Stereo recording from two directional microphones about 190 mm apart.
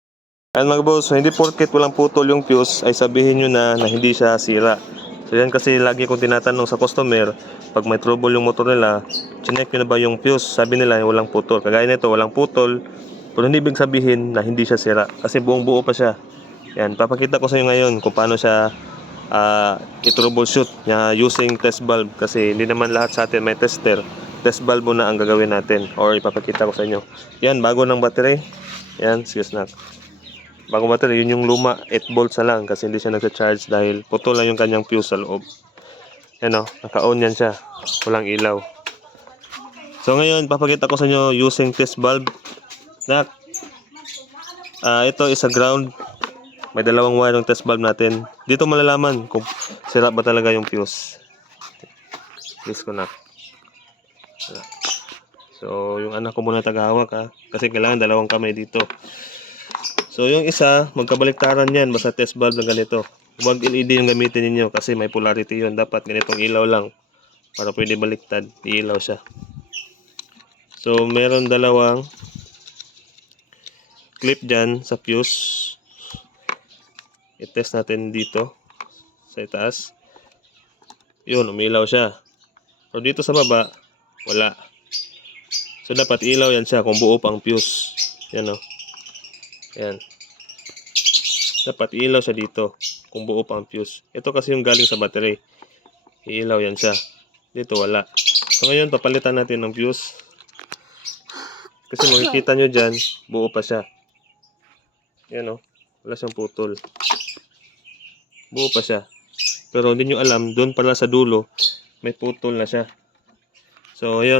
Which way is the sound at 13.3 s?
20° left (ahead or behind).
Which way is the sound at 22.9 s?
Centre (ahead or behind).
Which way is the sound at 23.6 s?
20° left (ahead or behind).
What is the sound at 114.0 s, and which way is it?
Speech, 45° left (ahead or behind).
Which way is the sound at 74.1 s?
50° left (ahead or behind).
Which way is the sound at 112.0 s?
50° left (ahead or behind).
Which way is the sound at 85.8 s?
40° left (ahead or behind).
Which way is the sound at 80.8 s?
40° left (ahead or behind).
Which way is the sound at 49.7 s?
20° left (ahead or behind).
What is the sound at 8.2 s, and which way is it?
Speech, 25° left (ahead or behind).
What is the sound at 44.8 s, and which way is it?
Speech, 30° left (ahead or behind).